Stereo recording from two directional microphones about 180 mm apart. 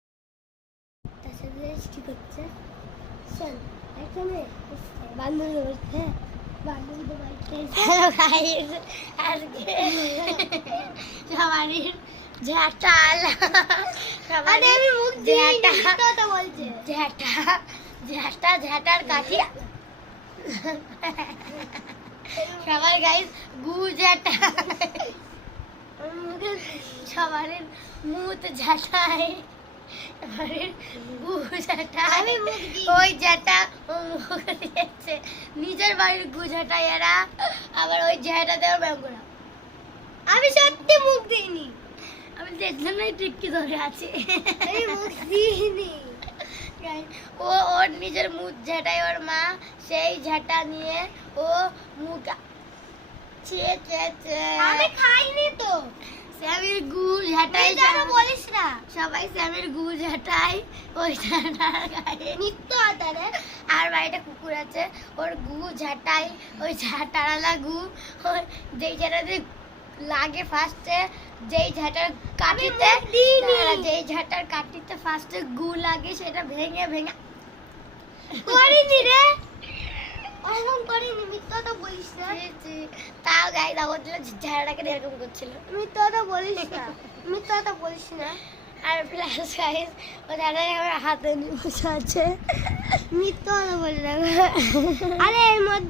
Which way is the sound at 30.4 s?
5° left (ahead or behind).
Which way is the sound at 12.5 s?
10° right (ahead or behind).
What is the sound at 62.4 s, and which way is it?
A child's voice, 25° right (ahead or behind).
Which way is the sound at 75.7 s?
10° right (ahead or behind).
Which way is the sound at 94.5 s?
20° left (ahead or behind).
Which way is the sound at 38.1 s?
10° right (ahead or behind).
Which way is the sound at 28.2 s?
10° right (ahead or behind).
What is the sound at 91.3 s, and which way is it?
Speech, 15° left (ahead or behind).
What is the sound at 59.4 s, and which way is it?
A woman's voice, 5° right (ahead or behind).